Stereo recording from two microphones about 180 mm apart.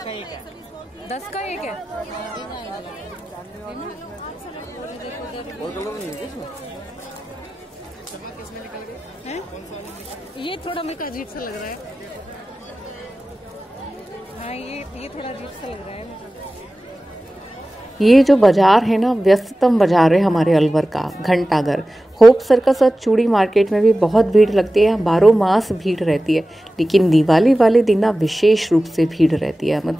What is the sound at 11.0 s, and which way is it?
A woman's voice, 50° left (ahead or behind).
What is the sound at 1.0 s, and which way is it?
Speech, 40° left (ahead or behind).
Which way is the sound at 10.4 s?
30° left (ahead or behind).